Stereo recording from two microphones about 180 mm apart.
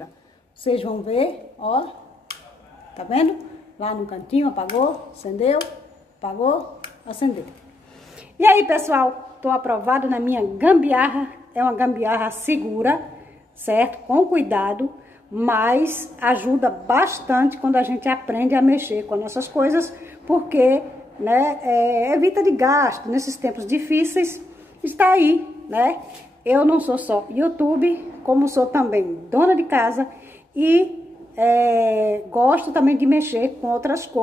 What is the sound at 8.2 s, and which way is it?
A woman's voice, 15° right (ahead or behind).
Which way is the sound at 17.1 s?
15° right (ahead or behind).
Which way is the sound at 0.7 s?
30° left (ahead or behind).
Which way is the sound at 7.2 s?
30° left (ahead or behind).